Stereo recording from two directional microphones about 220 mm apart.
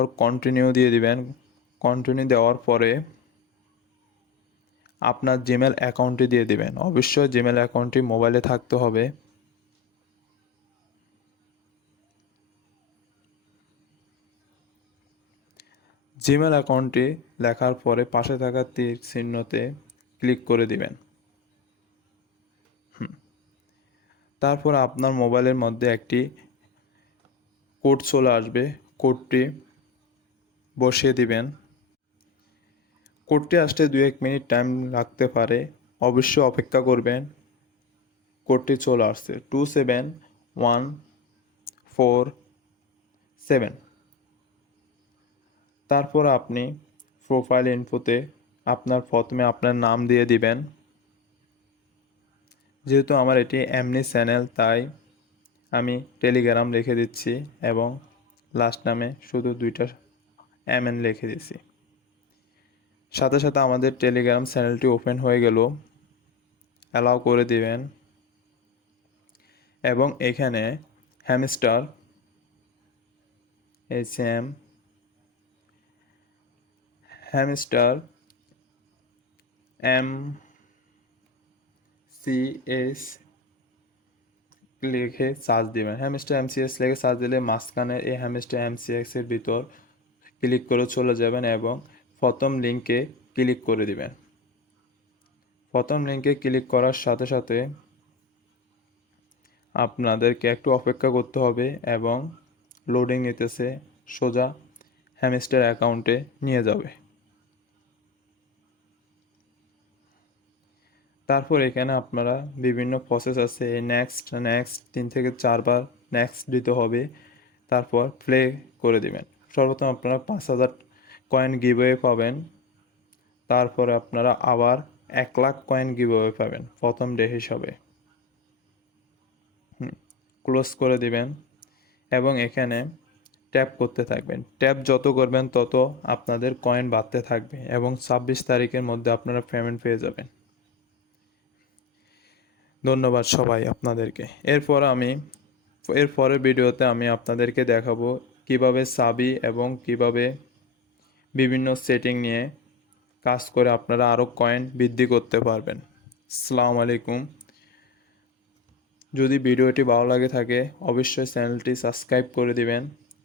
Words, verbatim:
Continue দিয়ে দিবেন। Continue দেওয়ার পরে আপনার জিমেল অ্যাকাউন্টটি দিয়ে দিবেন। অবশ্যই জিমেল অ্যাকাউন্টটি মোবাইলে থাকতে হবে। জিমেল অ্যাকাউন্টটি লেখার পরে পাশে থাকা তীর চিহ্নতে ক্লিক করে দিবেন। তারপর আপনার মোবাইলের মধ্যে একটি কোড চলে আসবে, কোডটি বসিয়ে দিবেন। কোডটি আসতে দু এক মিনিট টাইম লাগতে পারে, অবশ্যই অপেক্ষা করবেন। কোডটি চলে আসছে two seven one four seven. তারপর আপনি প্রোফাইল ইনফোতে আপনার প্রথমে আপনার নাম দিয়ে দিবেন। যেহেতু আমার এটি এমনি চ্যানেল তাই আমি টেলিগ্রাম লিখে দিচ্ছি এবং লাস্ট নামে শুধু দুইটা এম এন লিখে দিচ্ছি। সাথে সাথে আমাদের টেলিগ্রাম চ্যানেলটি ওপেন হয়ে গেল। অ্যালাউ করে দিবেন এবং এখানে hamster H M hamster M C S লিখে সার্চ দিবেন। হ্যামস্টার এম সি এস লিখে সার্চ দিলে মাঝখানে এই হ্যামস্টার এম সি এস এর ভিতর ক্লিক করে চলে যাবেন এবং প্রথম লিঙ্কে ক্লিক করে দিবেন। প্রথম লিঙ্কে ক্লিক করার সাথে সাথে আপনাদেরকে একটু অপেক্ষা করতে হবে এবং লোডিং নিতেছে, সোজা হ্যামস্টার অ্যাকাউন্টে নিয়ে যাবে। তারপর এখানে আপনারা বিভিন্ন প্রসেস আছে, নেক্সট নেক্সট তিন থেকে চারবার নেক্সট দিতে হবে। তারপর প্লে করে দিবেন। সর্বপ্রথম আপনারা পাঁচ হাজার কয়েন গিভওয়ে পাবেন। তারপরে আপনারা আবার এক লাখ কয়েন গিভওয়ে পাবেন প্রথম ডে হিসাবে। ক্লোজ করে দিবেন এবং এখানে ট্যাপ করতে থাকবেন। ট্যাপ যত করবেন তত আপনাদের কয়েন বাড়তে থাকবে এবং ছাব্বিশ তারিখের মধ্যে আপনারা পেমেন্ট পেয়ে যাবেন। ধন্যবাদ সবাই আপনাদেরকে। এরপর আমি এর পরের ভিডিওতে আমি আপনাদেরকে দেখাবো কিভাবে চাবি এবং কিভাবে বিভিন্ন সেটিং নিয়ে কাজ করে আপনারা আরও কয়েন বৃদ্ধি করতে পারবেন। আসসালামু আলাইকুম। যদি ভিডিওটি ভালো লাগে থাকে অবশ্যই চ্যানেলটি সাবস্ক্রাইব করে দিবেন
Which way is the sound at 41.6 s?
45° left (ahead or behind).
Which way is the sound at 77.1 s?
45° left (ahead or behind).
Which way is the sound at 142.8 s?
45° left (ahead or behind).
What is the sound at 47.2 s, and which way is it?
Speech, 35° left (ahead or behind).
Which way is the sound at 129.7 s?
35° left (ahead or behind).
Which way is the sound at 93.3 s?
45° left (ahead or behind).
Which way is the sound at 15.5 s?
45° left (ahead or behind).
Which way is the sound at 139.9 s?
45° left (ahead or behind).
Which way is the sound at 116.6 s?
40° left (ahead or behind).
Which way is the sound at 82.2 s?
40° left (ahead or behind).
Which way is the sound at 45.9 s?
40° left (ahead or behind).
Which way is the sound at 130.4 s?
40° left (ahead or behind).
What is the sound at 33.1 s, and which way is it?
Speech, 45° left (ahead or behind).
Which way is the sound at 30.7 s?
45° left (ahead or behind).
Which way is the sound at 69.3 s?
45° left (ahead or behind).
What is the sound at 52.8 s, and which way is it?
Speech, 45° left (ahead or behind).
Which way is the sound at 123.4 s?
45° left (ahead or behind).